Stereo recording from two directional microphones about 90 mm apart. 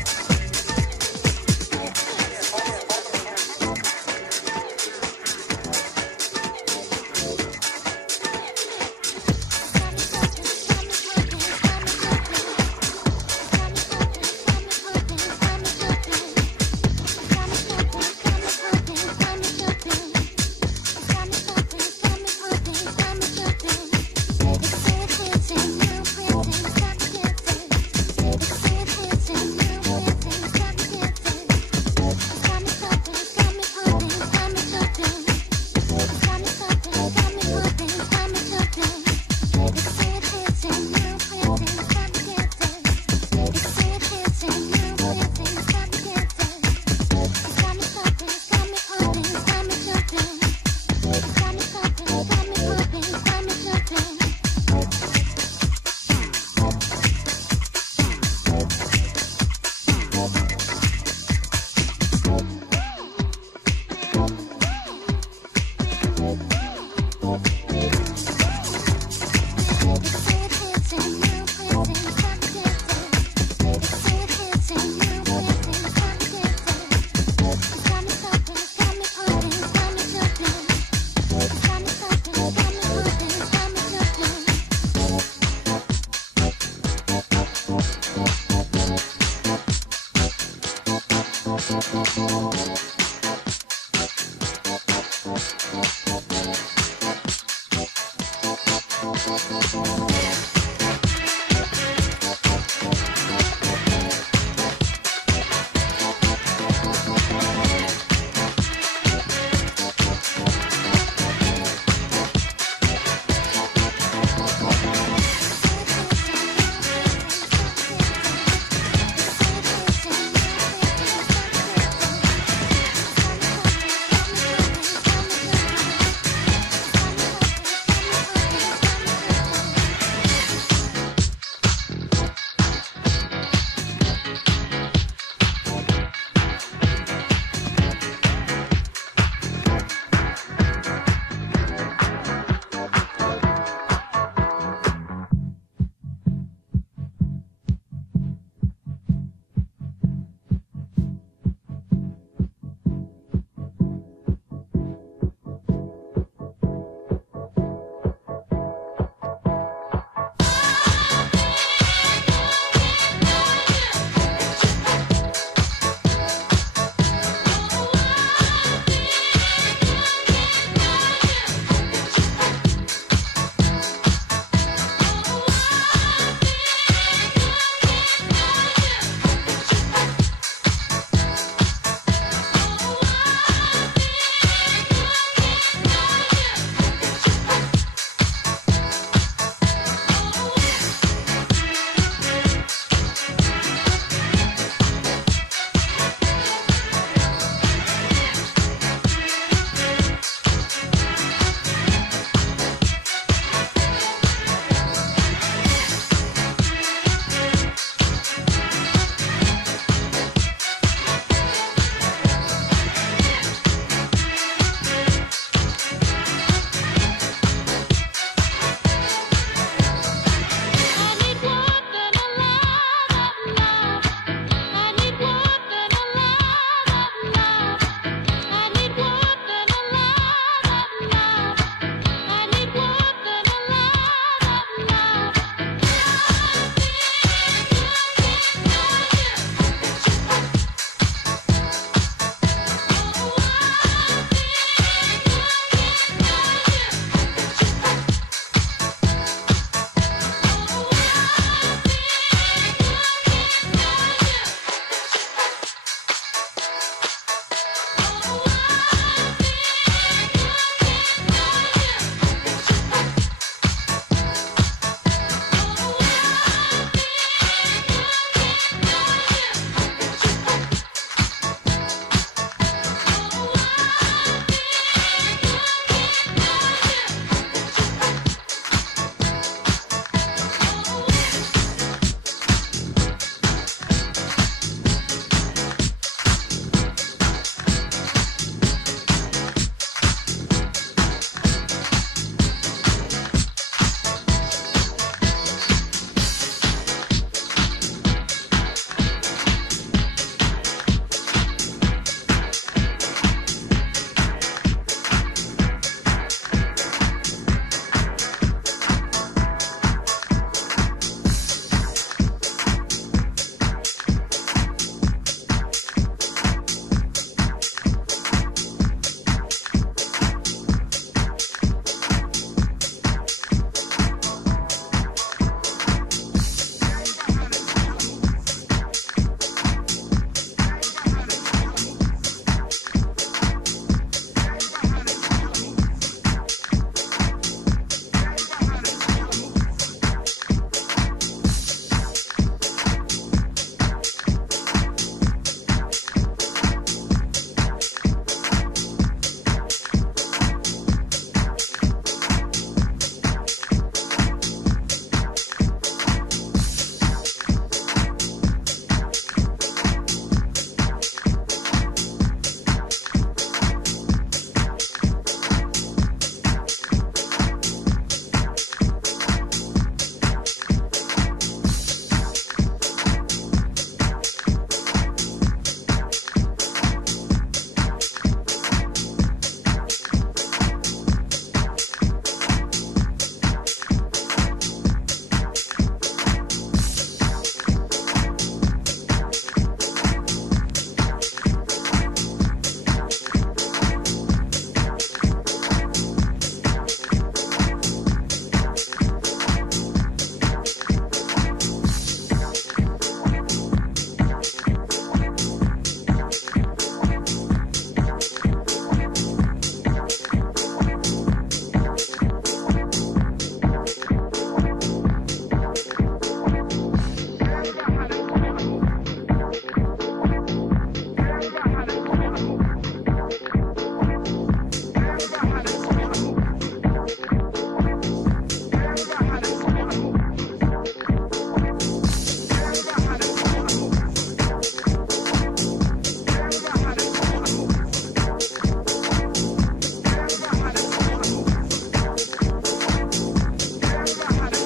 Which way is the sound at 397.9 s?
35° left (ahead or behind).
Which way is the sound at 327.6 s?
35° left (ahead or behind).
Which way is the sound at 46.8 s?
35° left (ahead or behind).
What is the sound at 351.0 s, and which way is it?
Music, 35° left (ahead or behind).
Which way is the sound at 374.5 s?
35° left (ahead or behind).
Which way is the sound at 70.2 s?
40° left (ahead or behind).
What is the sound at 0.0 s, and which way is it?
Music, 35° left (ahead or behind).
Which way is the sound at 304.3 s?
40° left (ahead or behind).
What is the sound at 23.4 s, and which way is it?
Music, 40° left (ahead or behind).